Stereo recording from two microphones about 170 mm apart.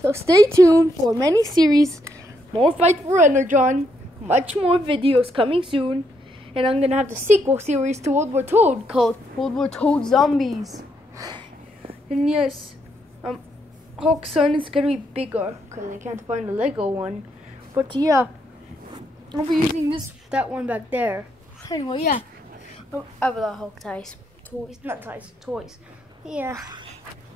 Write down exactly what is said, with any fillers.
So stay tuned for many series, more Fight for Energon, much more videos coming soon, and I'm gonna have the sequel series to World War Toad called World War Toad Zombies. And yes, um, Hulk's son is gonna be bigger because I can't find a Lego one. But yeah, I'll be using this that one back there. Anyway, yeah, I have a lot of Hulk ties, toys, not ties, toys. Yeah.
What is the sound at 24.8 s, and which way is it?
A woman's voice, 10° right (ahead or behind).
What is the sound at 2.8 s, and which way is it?
A woman's voice, 40° right (ahead or behind).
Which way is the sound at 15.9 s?
45° right (ahead or behind).